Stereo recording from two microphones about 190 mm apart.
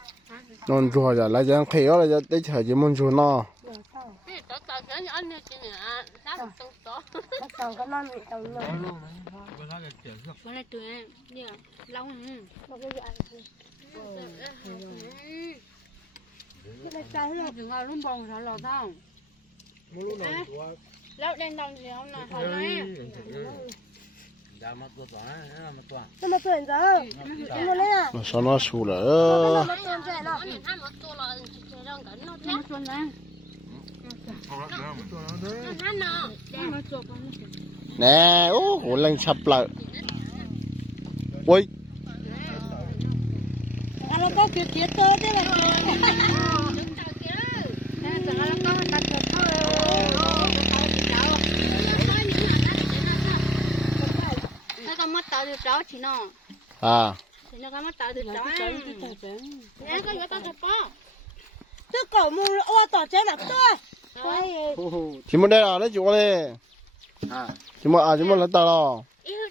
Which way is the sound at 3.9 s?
20° right (ahead or behind).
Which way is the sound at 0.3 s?
10° right (ahead or behind).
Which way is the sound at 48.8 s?
10° left (ahead or behind).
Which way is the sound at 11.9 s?
35° left (ahead or behind).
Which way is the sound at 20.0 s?
40° left (ahead or behind).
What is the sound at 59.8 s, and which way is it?
Speech, 45° left (ahead or behind).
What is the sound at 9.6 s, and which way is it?
Speech, 50° left (ahead or behind).